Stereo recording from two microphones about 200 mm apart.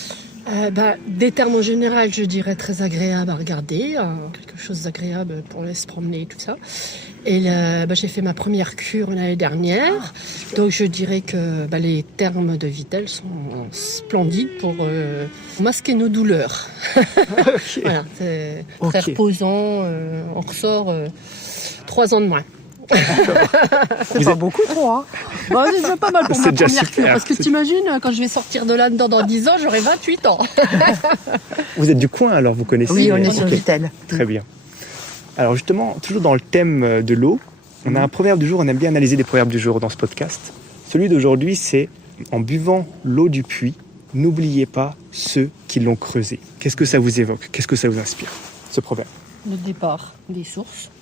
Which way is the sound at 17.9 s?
60° right (ahead or behind).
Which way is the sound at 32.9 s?
20° right (ahead or behind).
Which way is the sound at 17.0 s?
60° right (ahead or behind).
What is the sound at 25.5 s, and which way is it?
Speech, 15° right (ahead or behind).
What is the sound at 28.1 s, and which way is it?
Speech, 40° right (ahead or behind).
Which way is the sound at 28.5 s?
60° right (ahead or behind).